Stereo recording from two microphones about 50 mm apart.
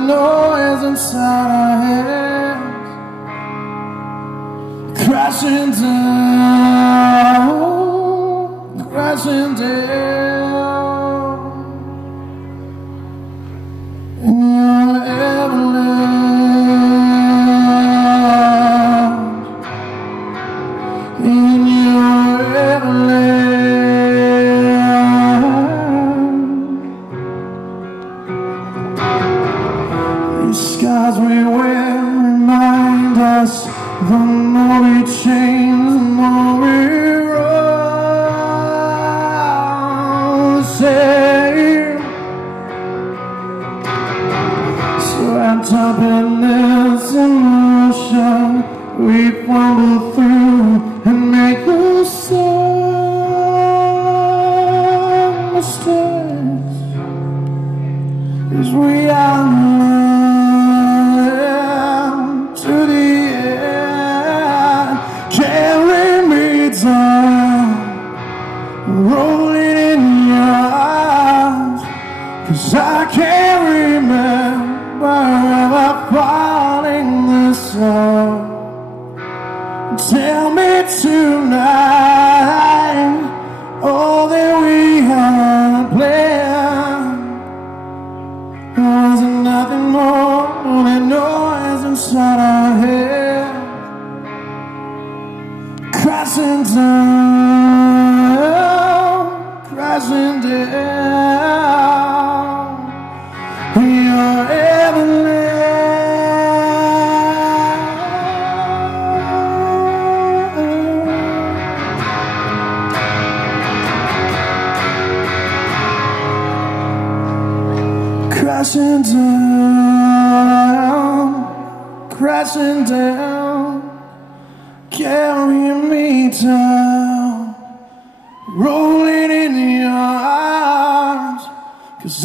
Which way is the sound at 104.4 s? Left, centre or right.
Right.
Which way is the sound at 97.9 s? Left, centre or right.
Centre.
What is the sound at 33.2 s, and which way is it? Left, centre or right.
Music, right.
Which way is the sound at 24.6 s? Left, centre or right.
Right.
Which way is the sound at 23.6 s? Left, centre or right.
Right.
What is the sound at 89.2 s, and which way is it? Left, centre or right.
Music, left.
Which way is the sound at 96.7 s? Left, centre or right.
Right.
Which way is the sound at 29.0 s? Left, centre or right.
Left.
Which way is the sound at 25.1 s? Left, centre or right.
Right.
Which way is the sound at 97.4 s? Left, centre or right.
Centre.